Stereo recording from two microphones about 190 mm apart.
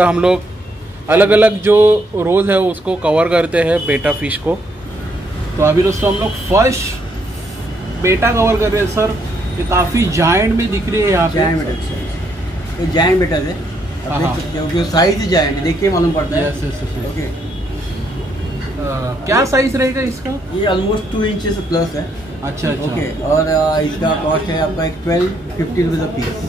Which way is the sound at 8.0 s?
15° right (ahead or behind).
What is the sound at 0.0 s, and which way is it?
A man's voice, 5° right (ahead or behind).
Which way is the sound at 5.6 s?
15° right (ahead or behind).